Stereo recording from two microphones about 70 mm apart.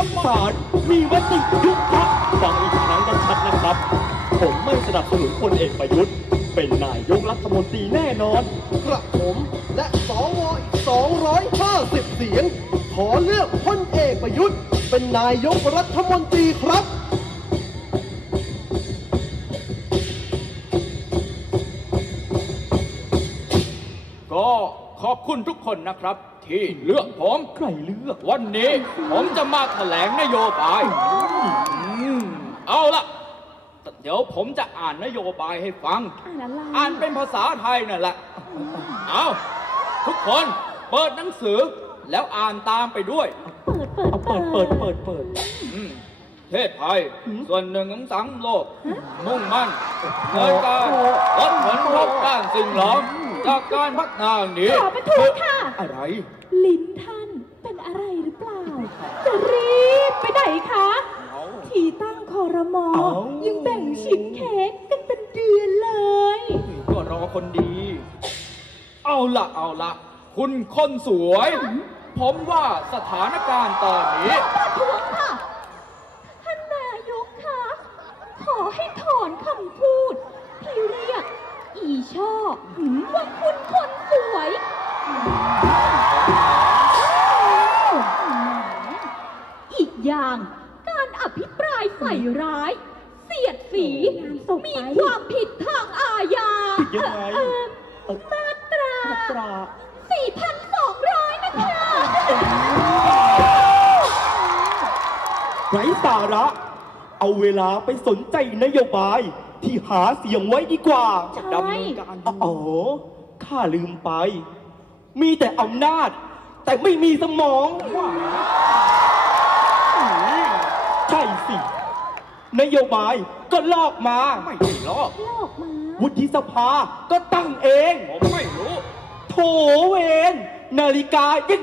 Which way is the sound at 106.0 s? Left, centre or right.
Left.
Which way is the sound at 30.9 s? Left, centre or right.
Right.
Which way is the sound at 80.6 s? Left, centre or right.
Right.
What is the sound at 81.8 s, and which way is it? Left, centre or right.
A man's voice, left.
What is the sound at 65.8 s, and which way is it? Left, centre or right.
Singing, left.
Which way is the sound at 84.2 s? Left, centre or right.
Right.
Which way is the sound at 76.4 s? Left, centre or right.
Left.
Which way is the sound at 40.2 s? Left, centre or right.
Left.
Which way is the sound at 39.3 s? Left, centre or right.
Right.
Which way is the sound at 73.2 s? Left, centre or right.
Right.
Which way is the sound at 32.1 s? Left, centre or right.
Left.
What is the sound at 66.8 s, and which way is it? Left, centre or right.
Music, left.